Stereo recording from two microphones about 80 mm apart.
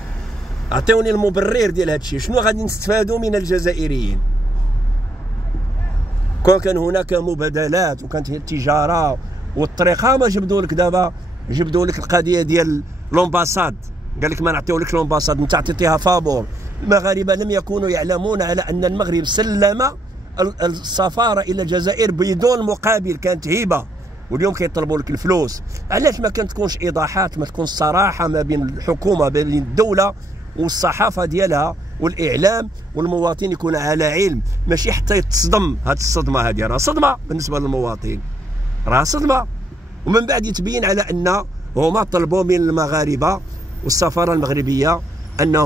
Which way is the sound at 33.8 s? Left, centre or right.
Right.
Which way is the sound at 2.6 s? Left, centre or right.
Left.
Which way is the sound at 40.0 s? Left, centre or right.
Right.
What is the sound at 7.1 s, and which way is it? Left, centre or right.
Speech, right.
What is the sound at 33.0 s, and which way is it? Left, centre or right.
Speech, right.